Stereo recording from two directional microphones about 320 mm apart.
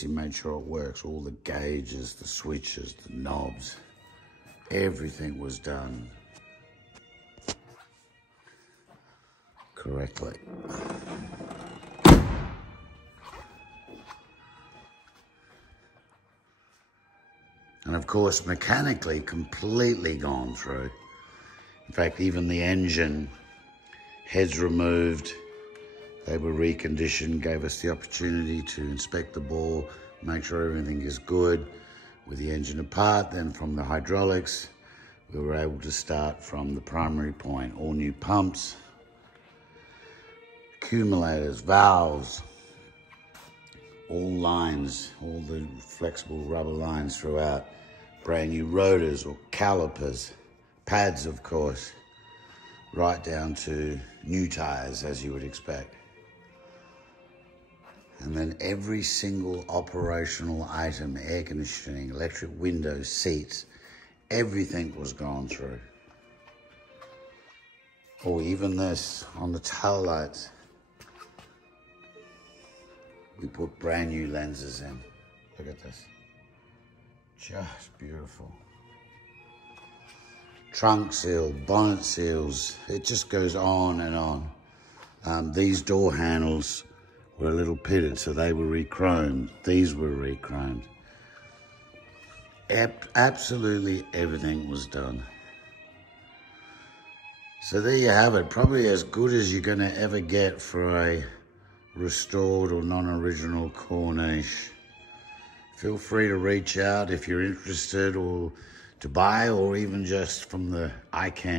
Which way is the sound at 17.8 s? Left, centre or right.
Centre.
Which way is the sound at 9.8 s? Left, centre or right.
Centre.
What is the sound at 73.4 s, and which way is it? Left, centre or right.
Speech, centre.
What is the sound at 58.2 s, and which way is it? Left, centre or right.
Speech, centre.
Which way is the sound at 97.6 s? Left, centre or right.
Centre.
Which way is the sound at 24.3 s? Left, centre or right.
Centre.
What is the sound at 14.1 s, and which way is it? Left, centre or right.
Music, centre.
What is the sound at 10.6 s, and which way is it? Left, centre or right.
Speech, centre.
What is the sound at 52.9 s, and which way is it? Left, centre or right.
Speech, centre.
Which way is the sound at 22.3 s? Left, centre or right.
Centre.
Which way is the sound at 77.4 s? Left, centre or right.
Centre.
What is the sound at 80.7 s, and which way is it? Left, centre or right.
Speech, centre.